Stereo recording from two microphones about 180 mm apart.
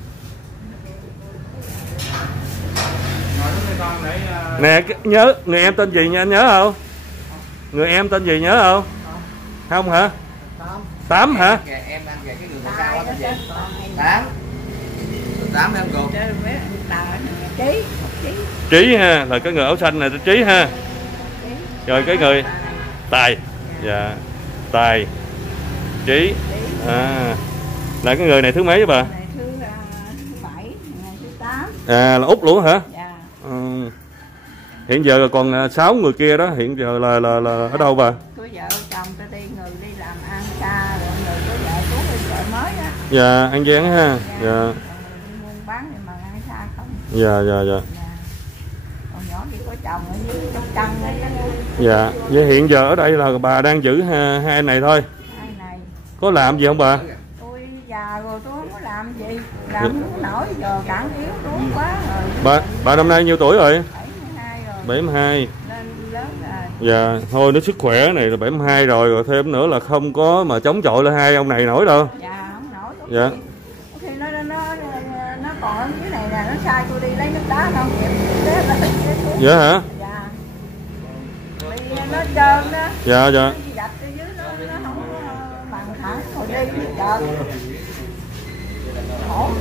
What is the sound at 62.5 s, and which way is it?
Speech, 20° right (ahead or behind).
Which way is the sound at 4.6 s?
10° right (ahead or behind).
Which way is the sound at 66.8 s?
30° right (ahead or behind).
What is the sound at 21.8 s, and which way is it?
Speech, 5° right (ahead or behind).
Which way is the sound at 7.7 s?
15° right (ahead or behind).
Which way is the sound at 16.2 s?
60° left (ahead or behind).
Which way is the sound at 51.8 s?
25° right (ahead or behind).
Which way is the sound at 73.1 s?
25° right (ahead or behind).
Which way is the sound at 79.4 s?
20° right (ahead or behind).